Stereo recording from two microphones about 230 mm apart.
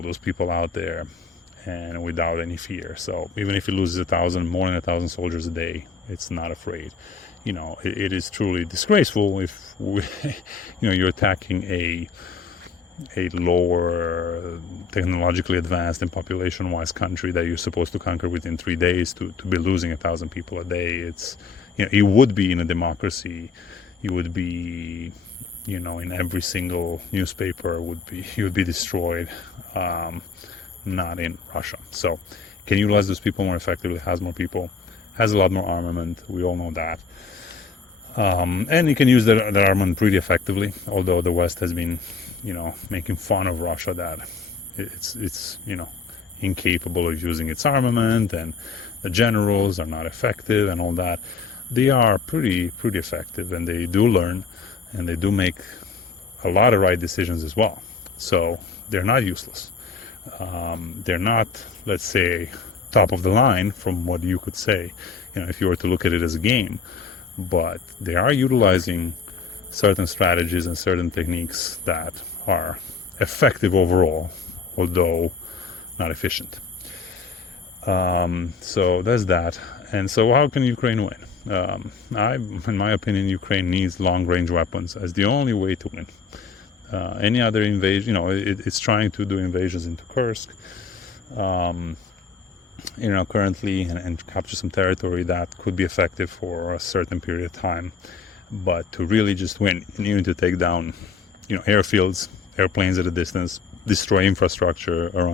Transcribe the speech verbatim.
those people out there and without any fear. So even if he loses a thousand, more than a thousand soldiers a day, it's not afraid. You know, it, it is truly disgraceful if we, you know, you're attacking a a lower technologically advanced and population-wise country that you're supposed to conquer within three days to, to be losing a thousand people a day. It's, you know, it would be in a democracy, you would be, you know, in every single newspaper would be, you would be destroyed, um, not in Russia. So can you utilize those people more effectively, has more people, has a lot more armament, we all know that. Um, and you can use that, that armament pretty effectively, although the West has been, you know, making fun of Russia that it's, it's, you know, incapable of using its armament and the generals are not effective and all that. They are pretty, pretty effective, and they do learn and they do make a lot of right decisions as well. So they're not useless. Um, they're not, let's say, top of the line from what you could say, you know, if you were to look at it as a game, but they are utilizing certain strategies and certain techniques that are effective overall, although not efficient. Um, so there's that. And so how can Ukraine win? Um, I, in my opinion, Ukraine needs long-range weapons as the only way to win. Uh, any other invasion, you know, it, it's trying to do invasions into Kursk, um, you know, currently, and, and capture some territory that could be effective for a certain period of time. But to really just win, you need to take down, you know, airfields, airplanes at a distance, destroy infrastructure around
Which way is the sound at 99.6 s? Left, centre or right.
Left.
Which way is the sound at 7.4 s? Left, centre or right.
Left.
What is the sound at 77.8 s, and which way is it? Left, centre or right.
Speech, left.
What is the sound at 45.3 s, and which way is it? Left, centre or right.
Speech, left.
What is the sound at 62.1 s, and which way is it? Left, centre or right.
Speech, left.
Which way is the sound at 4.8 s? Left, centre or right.
Left.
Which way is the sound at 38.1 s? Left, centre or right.
Left.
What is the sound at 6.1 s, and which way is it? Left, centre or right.
Speech, left.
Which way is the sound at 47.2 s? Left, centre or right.
Left.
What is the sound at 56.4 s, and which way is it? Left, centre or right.
Speech, left.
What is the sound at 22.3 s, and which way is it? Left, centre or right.
Speech, left.